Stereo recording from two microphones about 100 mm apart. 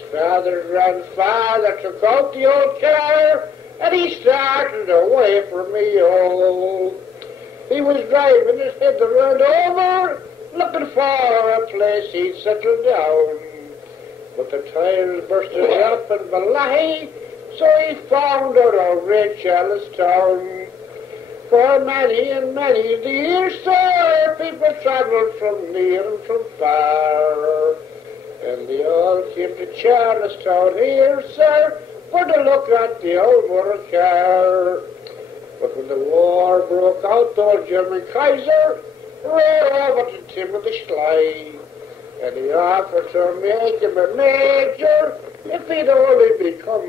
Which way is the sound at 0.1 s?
25° right (ahead or behind).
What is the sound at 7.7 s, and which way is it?
A man's voice, 30° right (ahead or behind).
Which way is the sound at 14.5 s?
35° right (ahead or behind).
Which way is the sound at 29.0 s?
35° right (ahead or behind).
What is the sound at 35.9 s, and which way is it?
Speech, 35° right (ahead or behind).